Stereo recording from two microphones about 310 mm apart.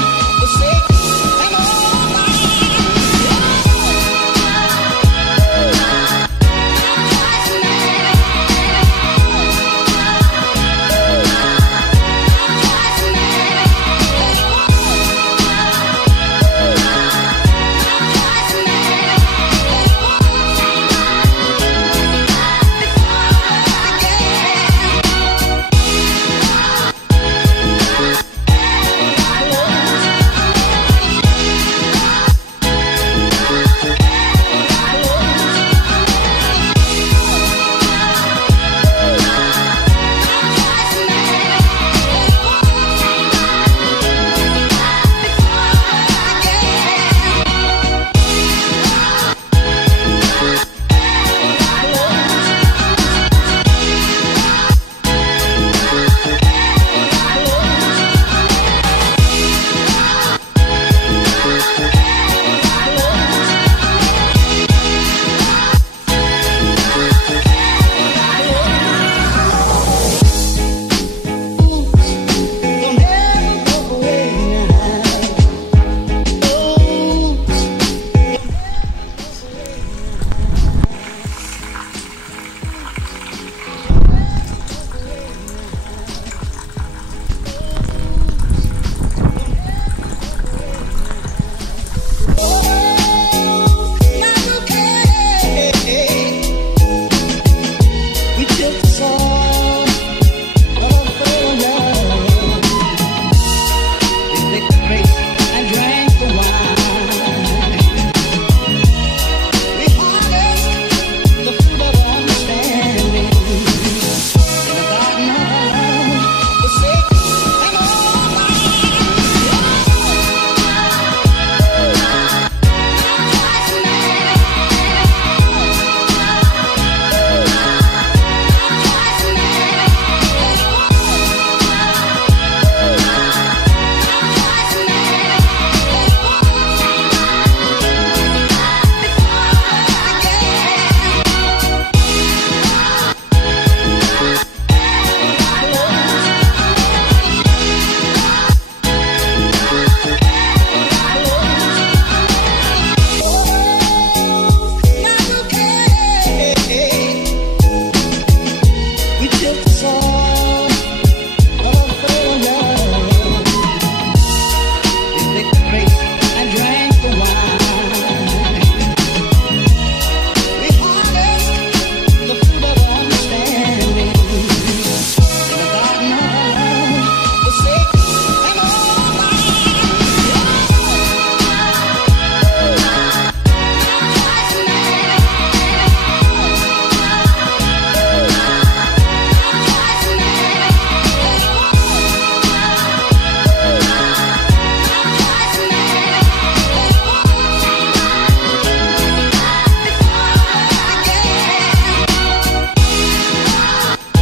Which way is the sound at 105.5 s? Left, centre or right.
Left.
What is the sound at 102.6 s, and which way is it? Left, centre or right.
Music, centre.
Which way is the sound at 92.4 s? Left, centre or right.
Left.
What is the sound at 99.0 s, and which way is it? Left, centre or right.
Music, left.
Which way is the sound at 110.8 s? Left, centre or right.
Centre.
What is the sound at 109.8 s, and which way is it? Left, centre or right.
Music, left.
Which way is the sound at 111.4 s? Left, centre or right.
Left.